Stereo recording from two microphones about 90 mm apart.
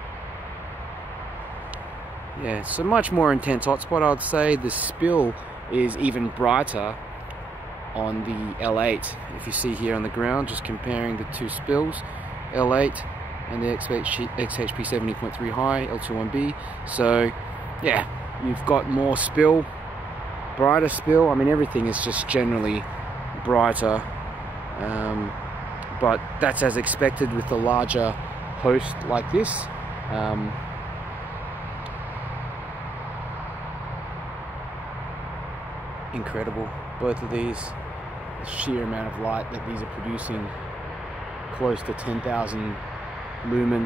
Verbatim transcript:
Yeah, so much more intense hotspot, I would say. The spill is even brighter on the L eight. If you see here on the ground, just comparing the two spills, L eight and the X H P seventy point three high, L two one B. So yeah, you've got more spill, brighter spill. I mean, everything is just generally brighter, um, but that's as expected with a larger host like this. Um, incredible, both of these. The sheer amount of light that these are producing, close to ten thousand lumens.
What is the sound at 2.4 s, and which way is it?
Speech, 15° right (ahead or behind).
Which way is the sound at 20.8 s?
15° right (ahead or behind).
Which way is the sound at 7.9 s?
15° right (ahead or behind).